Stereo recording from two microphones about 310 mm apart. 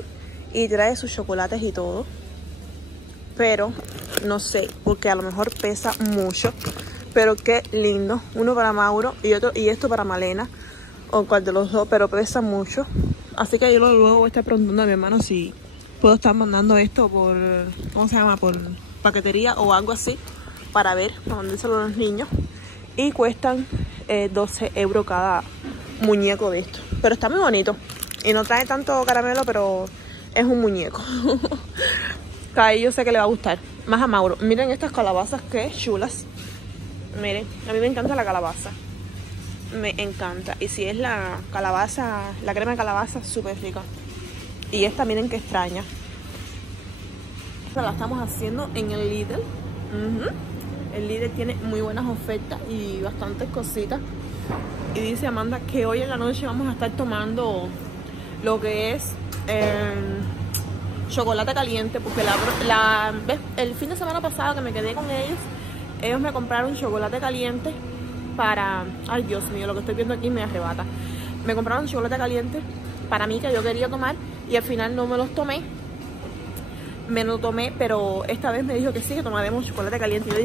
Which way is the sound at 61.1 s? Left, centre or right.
Centre.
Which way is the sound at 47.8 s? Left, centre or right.
Centre.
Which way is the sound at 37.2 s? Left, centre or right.
Centre.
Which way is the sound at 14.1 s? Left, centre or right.
Left.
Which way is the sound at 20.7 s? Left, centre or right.
Centre.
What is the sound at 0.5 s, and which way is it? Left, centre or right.
Speech, centre.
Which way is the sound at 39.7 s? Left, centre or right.
Centre.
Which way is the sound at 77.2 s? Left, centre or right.
Centre.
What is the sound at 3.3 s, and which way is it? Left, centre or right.
Speech, centre.